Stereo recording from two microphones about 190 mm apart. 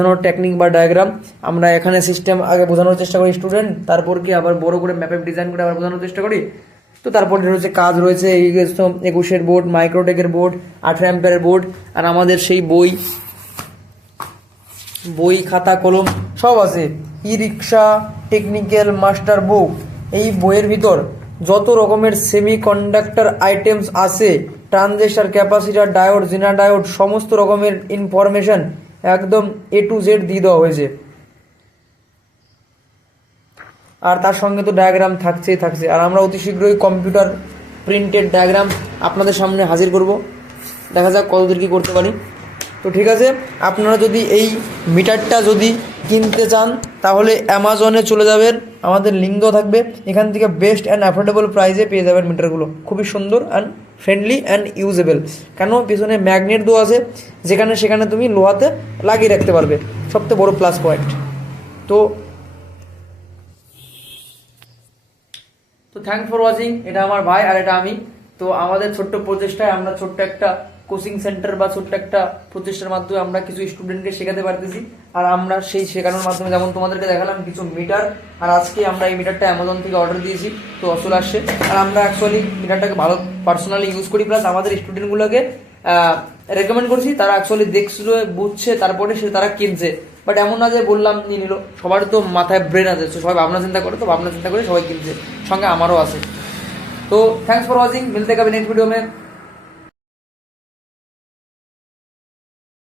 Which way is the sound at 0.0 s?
10° right (ahead or behind).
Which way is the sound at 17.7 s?
5° right (ahead or behind).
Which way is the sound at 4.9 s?
5° right (ahead or behind).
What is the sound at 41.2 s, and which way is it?
Speech, 20° right (ahead or behind).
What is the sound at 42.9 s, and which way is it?
Speech, 10° right (ahead or behind).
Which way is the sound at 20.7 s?
20° right (ahead or behind).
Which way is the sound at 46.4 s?
25° right (ahead or behind).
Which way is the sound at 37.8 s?
30° right (ahead or behind).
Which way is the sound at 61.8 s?
5° left (ahead or behind).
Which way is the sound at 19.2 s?
Centre (ahead or behind).